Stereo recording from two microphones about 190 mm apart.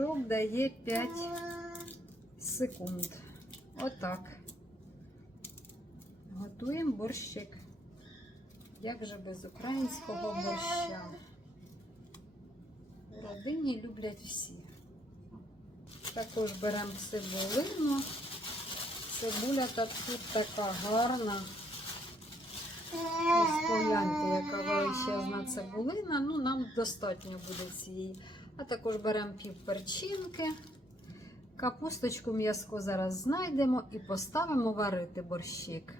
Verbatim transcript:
Срок дає п'ять секунд. Отак. Готуємо борщик. Як же без українського борща? В родині люблять всі. Також беремо цибулину. Цибуля тут така гарна. Ось погляньте, яка величезна цибулина. Ну, нам достатньо буде цієї. А також беремо пів перчинки. Капусточку м'язку зараз знайдемо і поставимо варити борщик.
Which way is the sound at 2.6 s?
10° left (ahead or behind).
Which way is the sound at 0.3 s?
15° left (ahead or behind).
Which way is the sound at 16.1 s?
20° left (ahead or behind).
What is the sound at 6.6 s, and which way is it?
Speech, 15° left (ahead or behind).